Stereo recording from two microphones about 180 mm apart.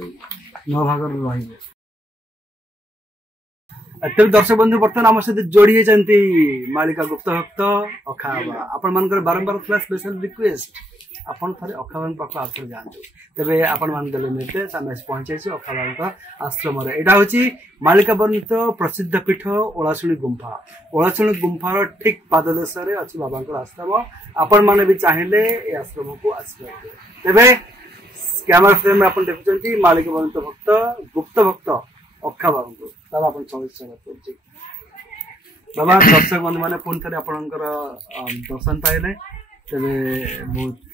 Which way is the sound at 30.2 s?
25° right (ahead or behind).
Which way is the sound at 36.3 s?
5° right (ahead or behind).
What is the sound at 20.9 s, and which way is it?
Speech, 10° right (ahead or behind).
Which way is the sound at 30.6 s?
10° right (ahead or behind).